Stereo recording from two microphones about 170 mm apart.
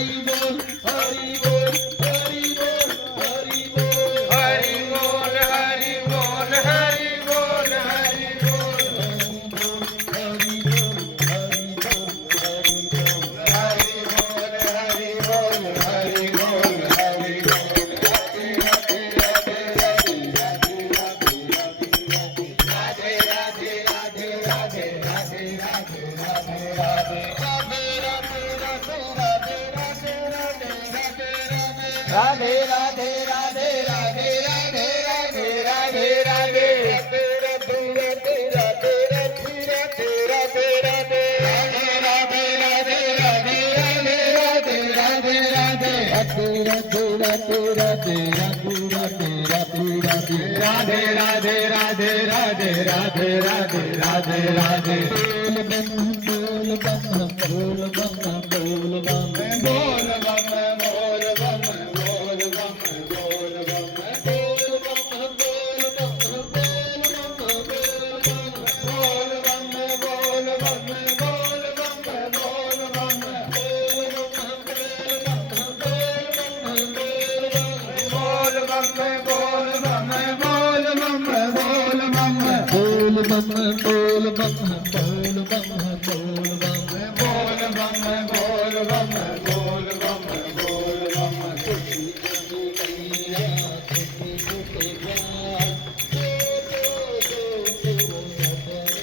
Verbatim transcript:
राधे राधे राधे राधे राधे राधे राधे राधे राधे राधे राधे राधे राधे राधे राधे राधे बोल बम बोल बम बोल बम बोल बम बोल बम बोल बम बोल बम बोल बम बोल बम बोल बम बोल बम बोल बम बोल बम बोल बम बोल बम खुशी मैया खुशी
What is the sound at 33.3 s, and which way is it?
Music, 75° right (ahead or behind).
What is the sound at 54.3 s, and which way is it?
Mantra, 5° right (ahead or behind).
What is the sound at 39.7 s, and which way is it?
Music, 50° right (ahead or behind).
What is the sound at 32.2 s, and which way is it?
Music, 20° left (ahead or behind).